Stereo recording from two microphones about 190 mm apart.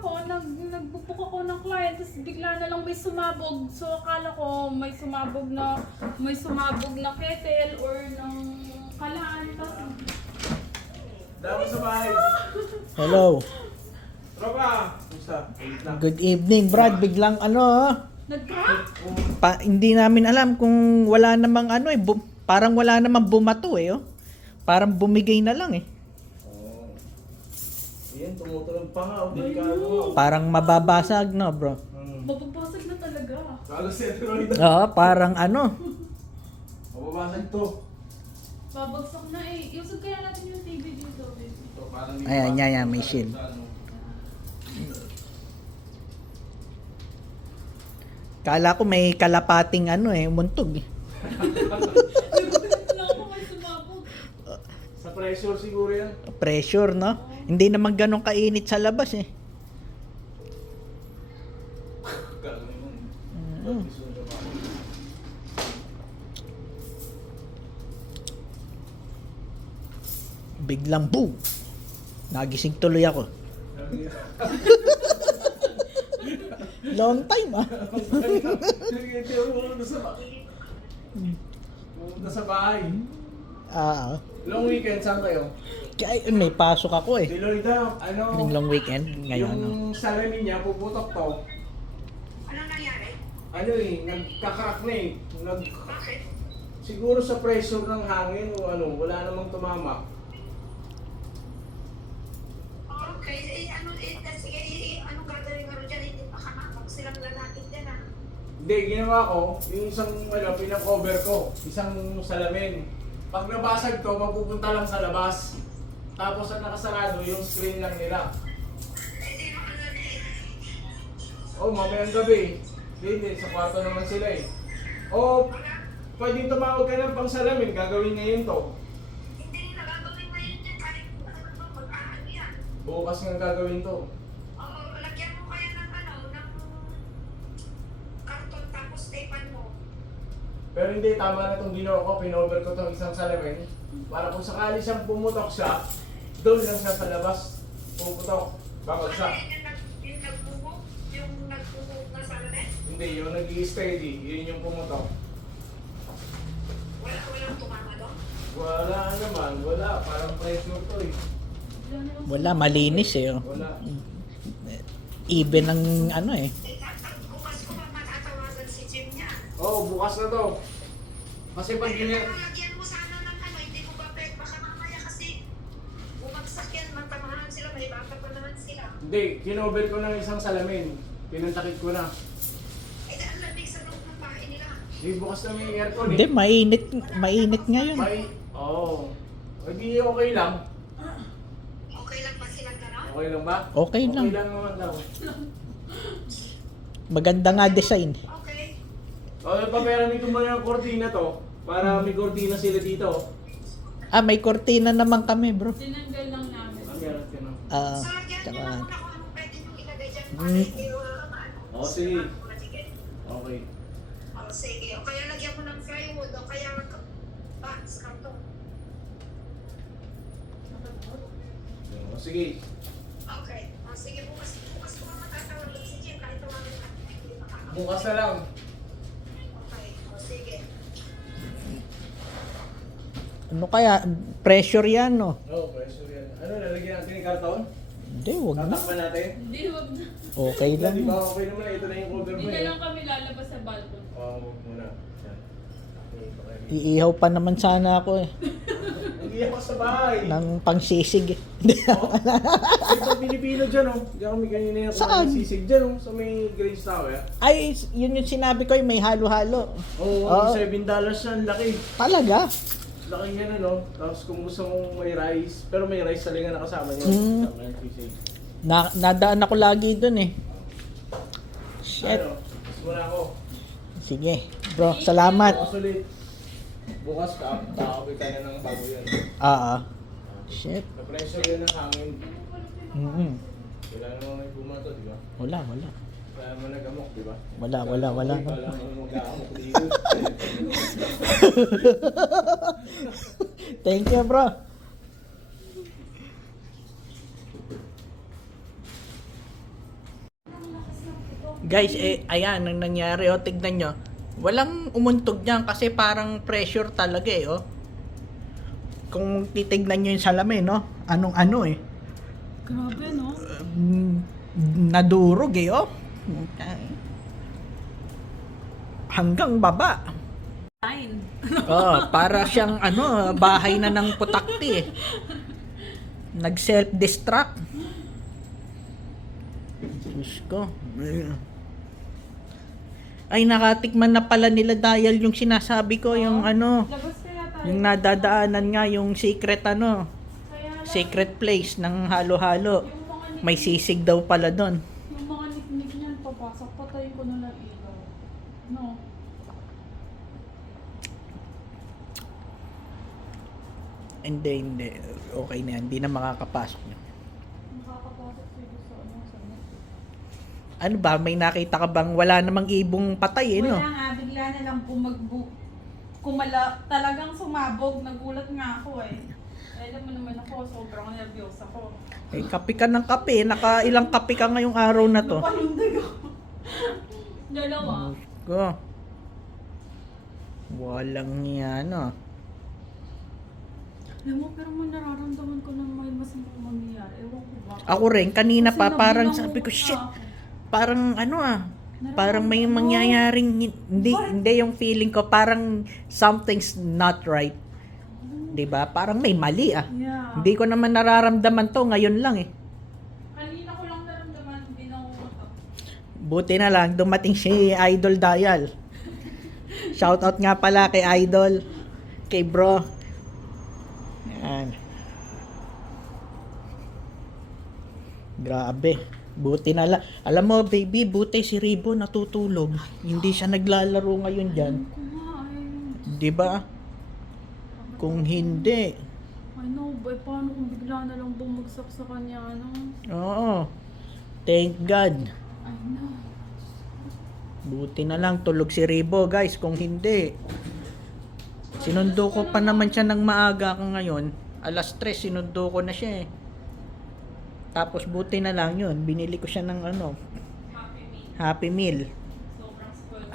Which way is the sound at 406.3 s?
20° left (ahead or behind).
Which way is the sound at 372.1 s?
15° left (ahead or behind).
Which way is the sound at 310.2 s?
5° left (ahead or behind).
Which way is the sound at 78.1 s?
15° left (ahead or behind).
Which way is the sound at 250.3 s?
25° left (ahead or behind).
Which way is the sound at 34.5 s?
10° left (ahead or behind).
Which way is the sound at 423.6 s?
35° left (ahead or behind).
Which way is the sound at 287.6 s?
20° left (ahead or behind).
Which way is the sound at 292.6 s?
25° left (ahead or behind).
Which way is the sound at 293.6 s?
30° left (ahead or behind).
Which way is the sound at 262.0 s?
25° left (ahead or behind).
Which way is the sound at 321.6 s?
10° left (ahead or behind).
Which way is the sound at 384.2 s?
70° left (ahead or behind).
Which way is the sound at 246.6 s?
25° left (ahead or behind).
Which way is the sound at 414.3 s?
10° left (ahead or behind).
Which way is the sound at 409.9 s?
15° left (ahead or behind).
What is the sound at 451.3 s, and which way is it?
Speech, 10° left (ahead or behind).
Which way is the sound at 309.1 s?
5° left (ahead or behind).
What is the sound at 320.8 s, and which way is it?
A woman's voice, 90° left.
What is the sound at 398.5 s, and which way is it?
A woman's voice, 15° left (ahead or behind).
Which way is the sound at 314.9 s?
5° right (ahead or behind).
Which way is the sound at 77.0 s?
30° left (ahead or behind).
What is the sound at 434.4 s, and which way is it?
Speech, 30° left (ahead or behind).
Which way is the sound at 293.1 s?
15° left (ahead or behind).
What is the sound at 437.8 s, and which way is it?
Speech, 25° left (ahead or behind).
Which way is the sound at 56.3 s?
15° left (ahead or behind).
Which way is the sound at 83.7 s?
25° left (ahead or behind).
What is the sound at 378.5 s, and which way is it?
Speech, 10° left (ahead or behind).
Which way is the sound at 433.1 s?
15° left (ahead or behind).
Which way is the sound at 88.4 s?
10° left (ahead or behind).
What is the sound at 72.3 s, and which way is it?
Speech, 15° left (ahead or behind).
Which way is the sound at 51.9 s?
30° left (ahead or behind).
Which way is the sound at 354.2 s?
10° left (ahead or behind).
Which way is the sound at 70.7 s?
20° left (ahead or behind).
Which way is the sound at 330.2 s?
25° left (ahead or behind).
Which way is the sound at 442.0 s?
20° left (ahead or behind).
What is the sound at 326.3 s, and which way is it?
A woman's voice, 10° left (ahead or behind).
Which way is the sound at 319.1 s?
10° left (ahead or behind).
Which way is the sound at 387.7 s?
20° left (ahead or behind).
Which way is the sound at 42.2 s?
20° left (ahead or behind).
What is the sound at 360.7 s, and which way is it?
Speech, 15° left (ahead or behind).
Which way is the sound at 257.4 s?
30° left (ahead or behind).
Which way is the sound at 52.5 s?
15° left (ahead or behind).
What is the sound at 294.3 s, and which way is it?
Laughter, 5° left (ahead or behind).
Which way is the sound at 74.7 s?
20° left (ahead or behind).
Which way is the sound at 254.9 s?
25° left (ahead or behind).